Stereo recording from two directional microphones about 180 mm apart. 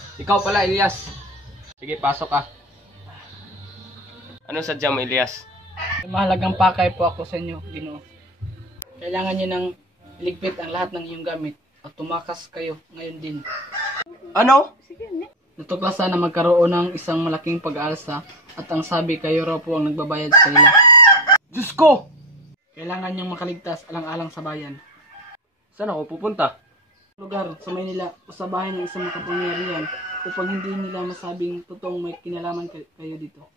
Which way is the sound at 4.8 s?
10° left (ahead or behind).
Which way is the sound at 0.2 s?
15° right (ahead or behind).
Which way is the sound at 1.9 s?
10° right (ahead or behind).